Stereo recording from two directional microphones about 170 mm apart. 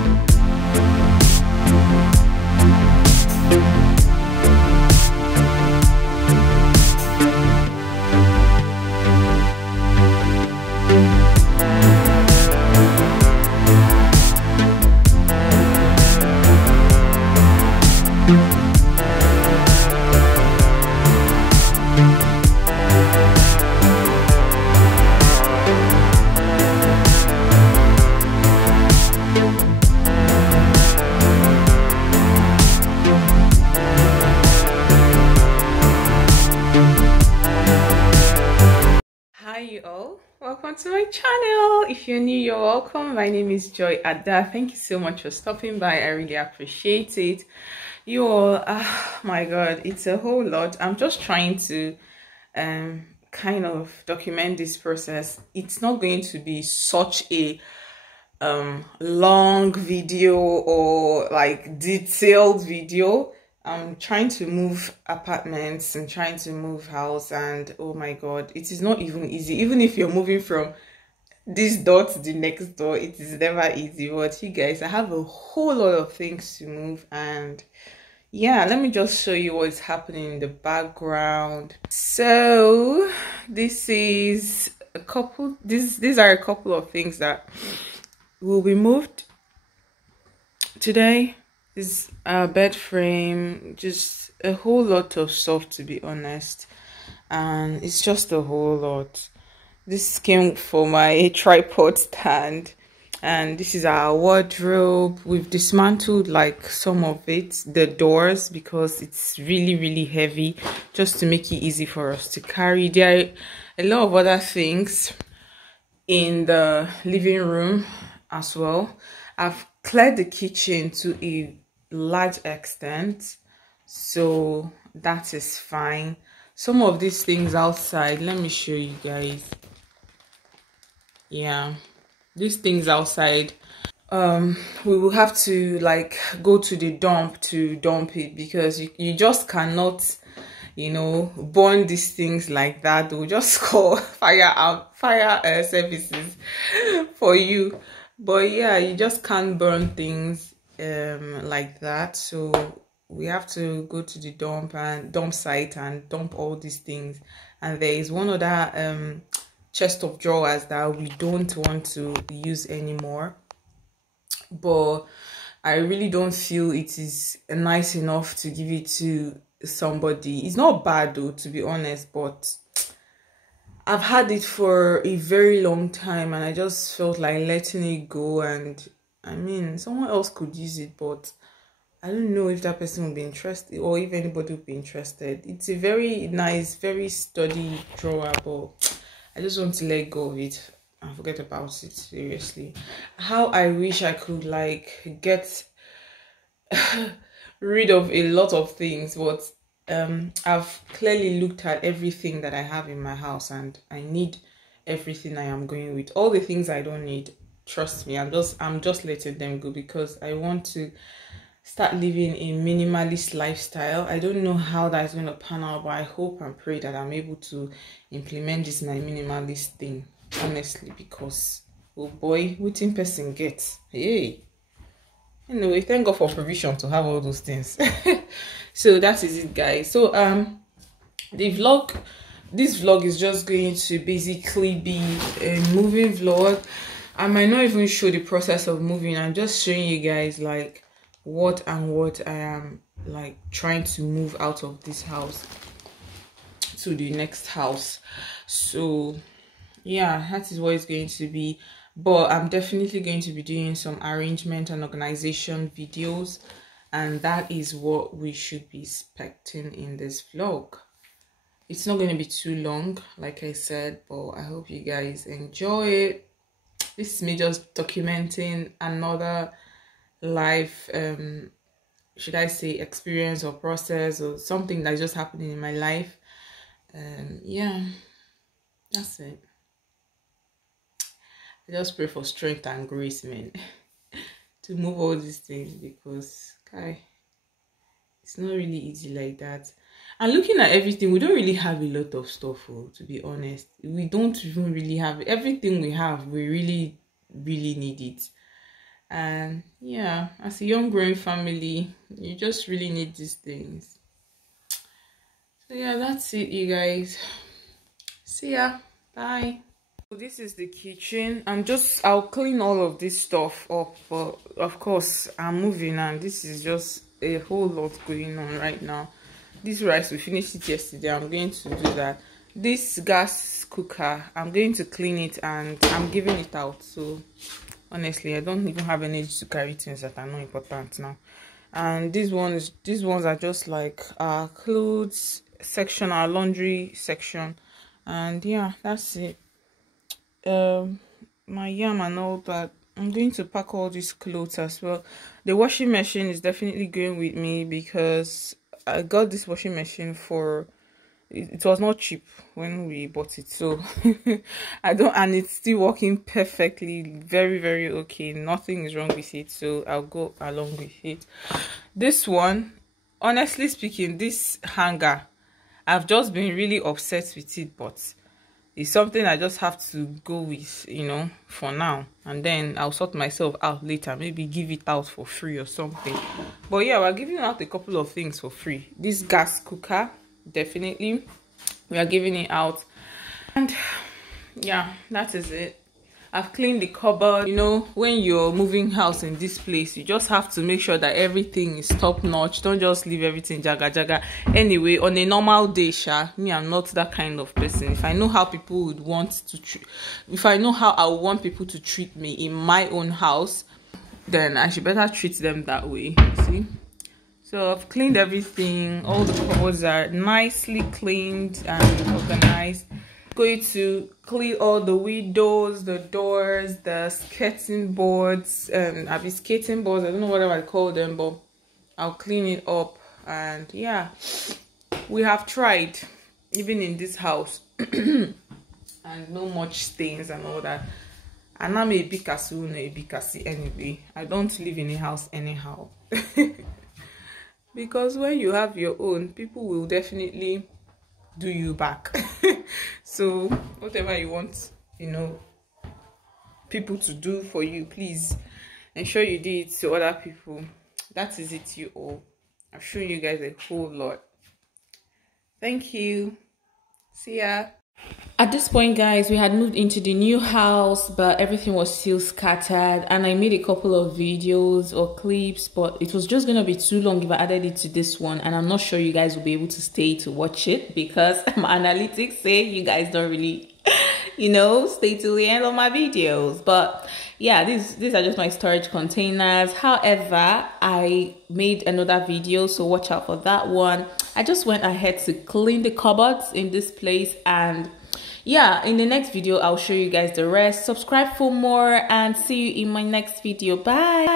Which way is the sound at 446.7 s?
10° right (ahead or behind).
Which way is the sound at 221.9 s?
25° right (ahead or behind).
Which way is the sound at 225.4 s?
25° right (ahead or behind).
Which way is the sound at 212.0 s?
30° right (ahead or behind).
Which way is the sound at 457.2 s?
15° right (ahead or behind).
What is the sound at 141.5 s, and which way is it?
Speech, 20° right (ahead or behind).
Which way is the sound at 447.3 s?
10° right (ahead or behind).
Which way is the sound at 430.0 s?
10° right (ahead or behind).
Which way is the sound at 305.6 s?
35° right (ahead or behind).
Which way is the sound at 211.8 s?
30° right (ahead or behind).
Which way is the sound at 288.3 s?
35° right (ahead or behind).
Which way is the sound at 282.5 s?
30° right (ahead or behind).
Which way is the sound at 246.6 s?
25° right (ahead or behind).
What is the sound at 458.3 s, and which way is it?
A woman's voice, 40° left (ahead or behind).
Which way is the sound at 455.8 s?
10° right (ahead or behind).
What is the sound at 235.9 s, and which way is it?
Speech, 20° right (ahead or behind).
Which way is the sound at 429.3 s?
25° right (ahead or behind).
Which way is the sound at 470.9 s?
30° left (ahead or behind).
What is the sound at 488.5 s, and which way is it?
A woman's voice, 25° left (ahead or behind).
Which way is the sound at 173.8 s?
15° right (ahead or behind).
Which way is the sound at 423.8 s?
20° right (ahead or behind).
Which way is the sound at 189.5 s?
20° right (ahead or behind).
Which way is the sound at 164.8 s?
25° right (ahead or behind).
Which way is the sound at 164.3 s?
25° right (ahead or behind).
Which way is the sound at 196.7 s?
25° right (ahead or behind).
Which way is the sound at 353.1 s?
15° right (ahead or behind).